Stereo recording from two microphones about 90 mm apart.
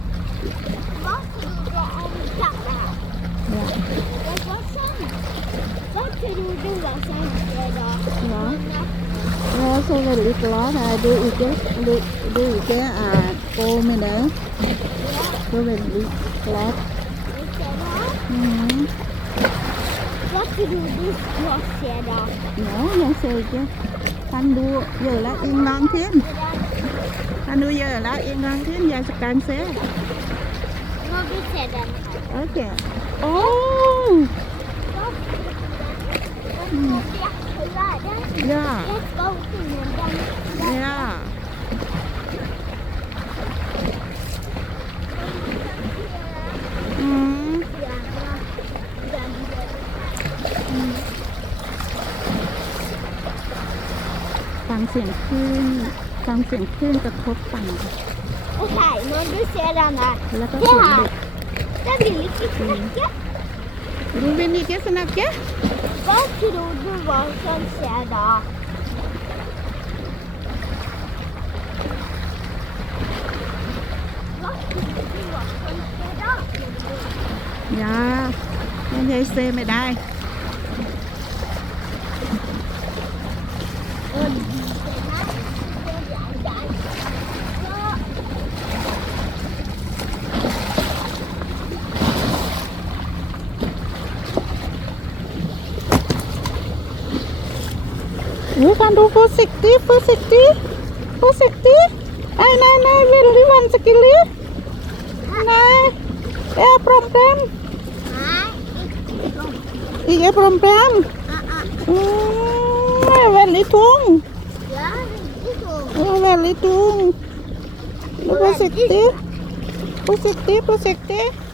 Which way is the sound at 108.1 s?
25° left (ahead or behind).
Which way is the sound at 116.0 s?
45° left (ahead or behind).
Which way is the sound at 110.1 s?
45° left (ahead or behind).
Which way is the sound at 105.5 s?
60° left (ahead or behind).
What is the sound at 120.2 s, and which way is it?
Speech, 45° left (ahead or behind).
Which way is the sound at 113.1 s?
70° left (ahead or behind).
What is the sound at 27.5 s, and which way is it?
Speech, 20° left (ahead or behind).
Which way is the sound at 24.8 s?
30° left (ahead or behind).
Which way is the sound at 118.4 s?
40° left (ahead or behind).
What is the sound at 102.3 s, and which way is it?
Speech, 60° left (ahead or behind).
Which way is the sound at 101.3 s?
90° left.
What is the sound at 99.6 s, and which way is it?
Speech, 35° left (ahead or behind).